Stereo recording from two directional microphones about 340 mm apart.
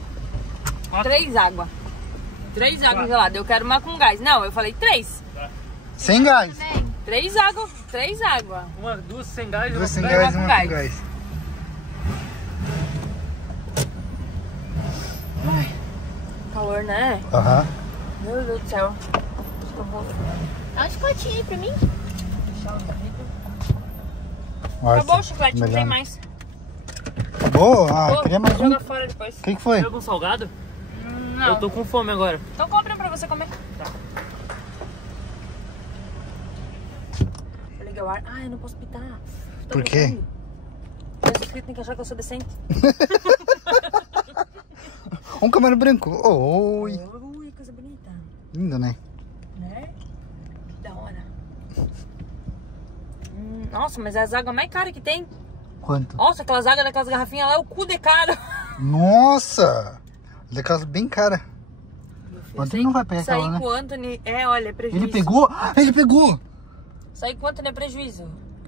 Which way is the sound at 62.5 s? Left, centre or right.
Centre.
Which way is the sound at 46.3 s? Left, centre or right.
Centre.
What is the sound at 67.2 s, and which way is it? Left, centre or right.
Speech, centre.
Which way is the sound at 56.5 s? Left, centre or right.
Right.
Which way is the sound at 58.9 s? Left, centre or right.
Centre.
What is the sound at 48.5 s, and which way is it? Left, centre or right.
A man's voice, centre.